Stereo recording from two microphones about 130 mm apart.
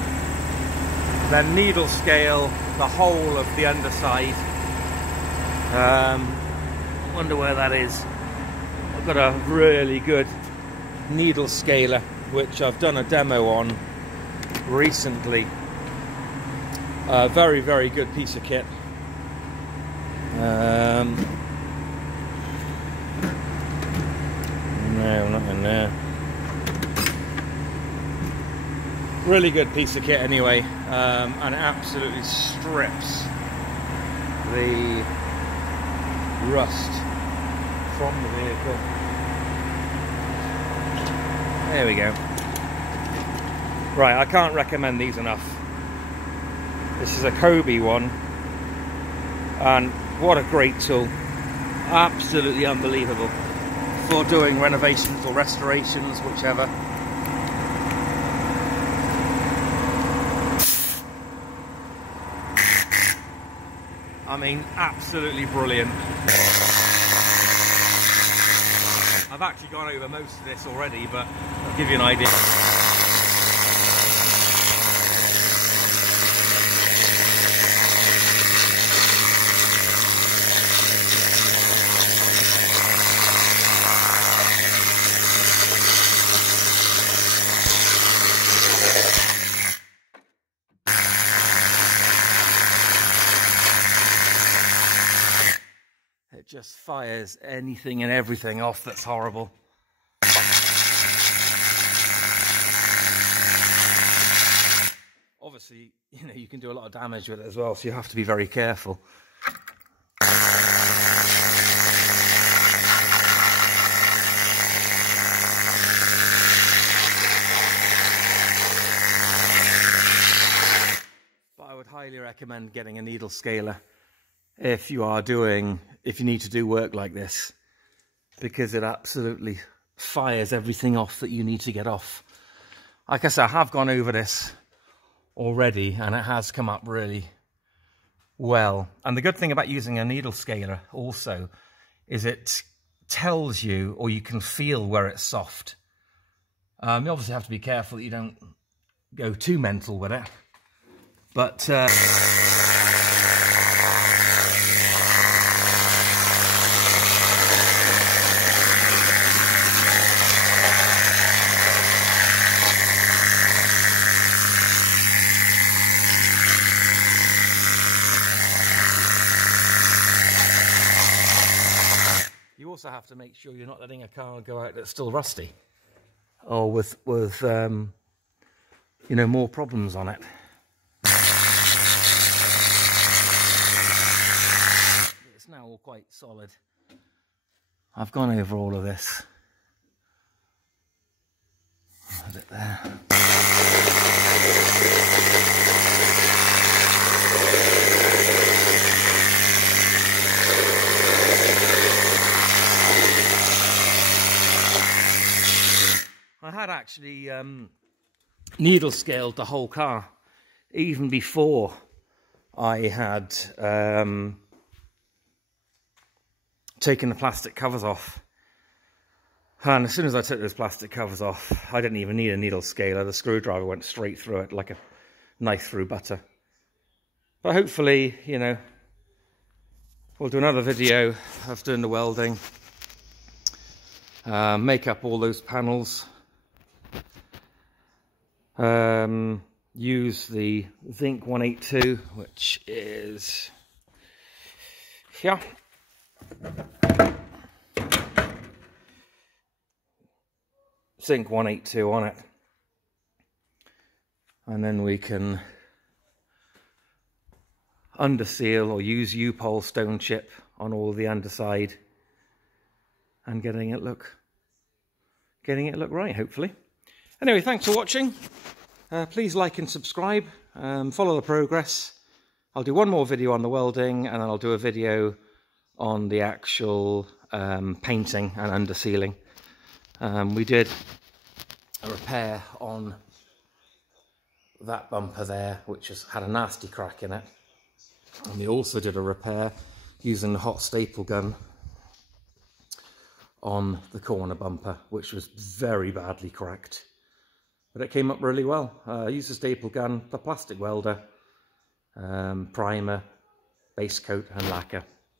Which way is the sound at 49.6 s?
15° right (ahead or behind).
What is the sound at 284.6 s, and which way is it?
Speech, 10° right (ahead or behind).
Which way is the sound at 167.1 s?
25° right (ahead or behind).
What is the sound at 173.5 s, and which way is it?
Speech, 55° right (ahead or behind).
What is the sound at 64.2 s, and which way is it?
Speech, 20° right (ahead or behind).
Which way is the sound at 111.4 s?
25° left (ahead or behind).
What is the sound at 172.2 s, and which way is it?
Cap gun, 30° right (ahead or behind).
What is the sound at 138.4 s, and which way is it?
Speech, 35° right (ahead or behind).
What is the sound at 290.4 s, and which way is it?
Speech, 30° right (ahead or behind).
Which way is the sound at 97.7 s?
10° right (ahead or behind).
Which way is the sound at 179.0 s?
25° right (ahead or behind).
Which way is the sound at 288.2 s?
50° right (ahead or behind).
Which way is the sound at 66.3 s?
30° right (ahead or behind).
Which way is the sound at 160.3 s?
Centre (ahead or behind).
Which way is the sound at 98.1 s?
30° right (ahead or behind).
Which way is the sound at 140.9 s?
20° right (ahead or behind).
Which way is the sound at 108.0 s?
25° right (ahead or behind).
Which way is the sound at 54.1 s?
20° right (ahead or behind).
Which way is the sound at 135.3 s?
60° right (ahead or behind).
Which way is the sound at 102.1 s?
45° right (ahead or behind).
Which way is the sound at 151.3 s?
25° right (ahead or behind).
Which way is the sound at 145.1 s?
35° right (ahead or behind).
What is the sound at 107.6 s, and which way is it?
Speech, 10° right (ahead or behind).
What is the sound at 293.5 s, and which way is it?
A man's voice, 30° right (ahead or behind).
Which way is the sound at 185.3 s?
25° right (ahead or behind).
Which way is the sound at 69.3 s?
20° right (ahead or behind).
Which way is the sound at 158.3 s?
20° right (ahead or behind).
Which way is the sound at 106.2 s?
40° right (ahead or behind).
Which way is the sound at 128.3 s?
20° right (ahead or behind).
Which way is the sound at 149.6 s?
30° right (ahead or behind).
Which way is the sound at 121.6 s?
25° right (ahead or behind).